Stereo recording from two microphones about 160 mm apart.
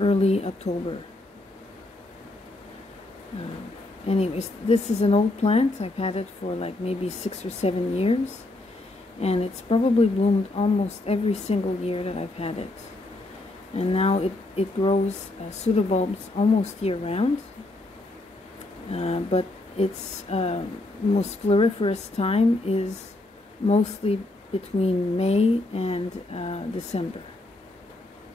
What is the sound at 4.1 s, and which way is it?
A woman's voice, 40° left (ahead or behind).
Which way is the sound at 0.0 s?
40° left (ahead or behind).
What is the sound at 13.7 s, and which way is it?
A woman's voice, 40° left (ahead or behind).